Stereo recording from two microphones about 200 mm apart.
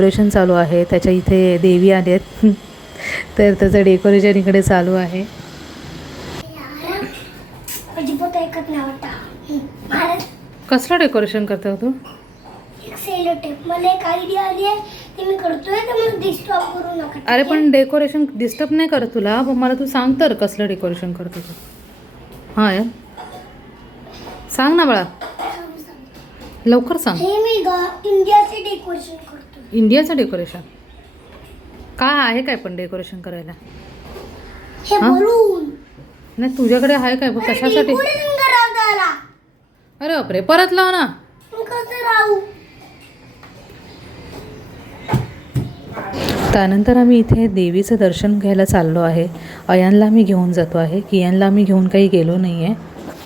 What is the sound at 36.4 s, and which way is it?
Speech, 10° left (ahead or behind).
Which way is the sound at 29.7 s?
15° left (ahead or behind).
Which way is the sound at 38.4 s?
15° left (ahead or behind).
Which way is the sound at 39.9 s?
Centre (ahead or behind).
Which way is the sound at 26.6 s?
20° left (ahead or behind).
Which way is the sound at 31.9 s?
15° left (ahead or behind).